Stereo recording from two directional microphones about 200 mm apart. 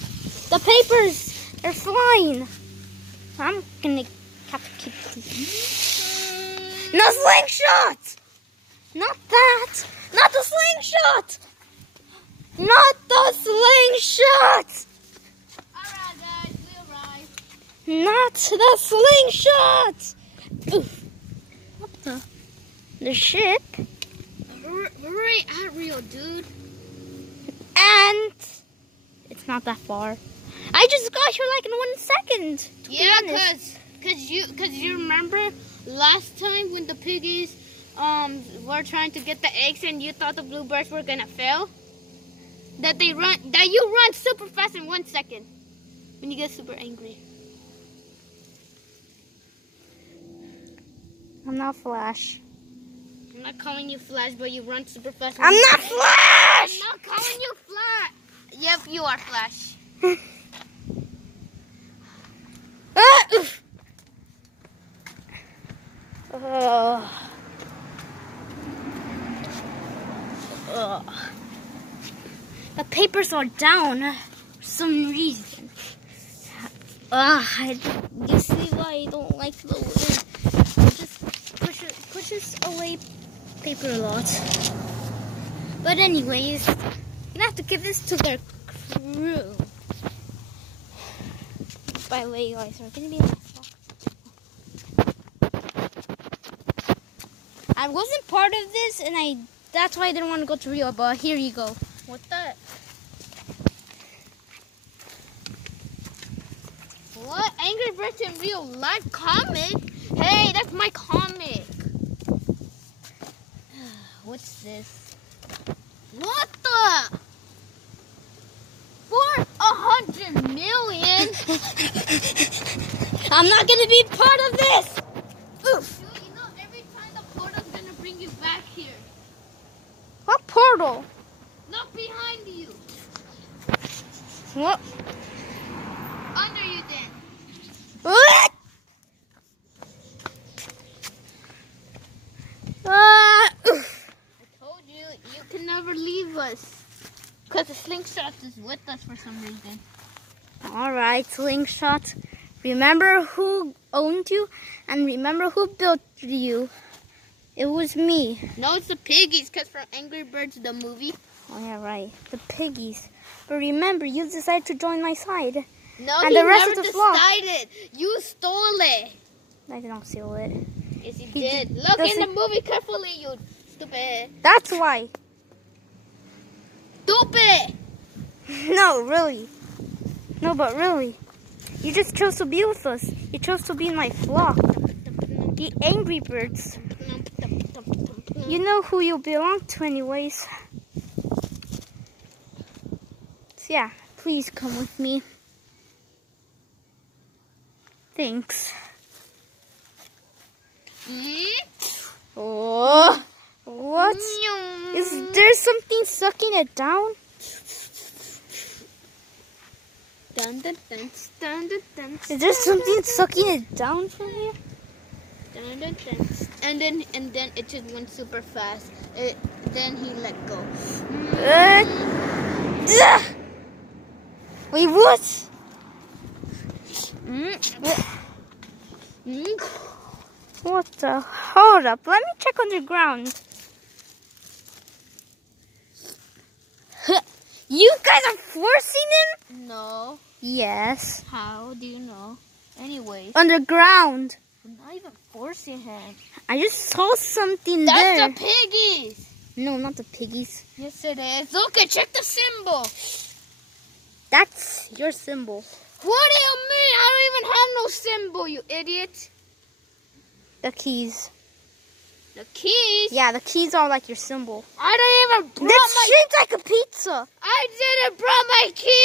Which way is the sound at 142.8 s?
15° right (ahead or behind).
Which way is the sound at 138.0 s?
20° right (ahead or behind).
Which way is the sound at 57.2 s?
10° right (ahead or behind).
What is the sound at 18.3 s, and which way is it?
Speech, 25° right (ahead or behind).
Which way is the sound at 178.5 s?
15° right (ahead or behind).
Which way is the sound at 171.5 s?
30° left (ahead or behind).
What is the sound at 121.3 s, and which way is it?
Gasp, 35° left (ahead or behind).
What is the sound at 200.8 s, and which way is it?
A child's voice, 25° left (ahead or behind).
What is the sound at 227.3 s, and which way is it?
Speech, 10° left (ahead or behind).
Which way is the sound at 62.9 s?
20° right (ahead or behind).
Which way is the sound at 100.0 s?
15° left (ahead or behind).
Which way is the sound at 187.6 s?
30° left (ahead or behind).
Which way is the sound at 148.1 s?
15° right (ahead or behind).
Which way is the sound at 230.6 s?
15° right (ahead or behind).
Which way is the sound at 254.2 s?
10° right (ahead or behind).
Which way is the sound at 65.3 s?
10° right (ahead or behind).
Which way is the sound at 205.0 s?
15° left (ahead or behind).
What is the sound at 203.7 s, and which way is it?
Babbling, 10° right (ahead or behind).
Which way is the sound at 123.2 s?
25° left (ahead or behind).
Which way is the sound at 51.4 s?
10° right (ahead or behind).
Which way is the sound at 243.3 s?
10° right (ahead or behind).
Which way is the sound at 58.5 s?
15° right (ahead or behind).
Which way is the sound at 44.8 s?
40° right (ahead or behind).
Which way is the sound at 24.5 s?
40° right (ahead or behind).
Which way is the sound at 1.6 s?
15° right (ahead or behind).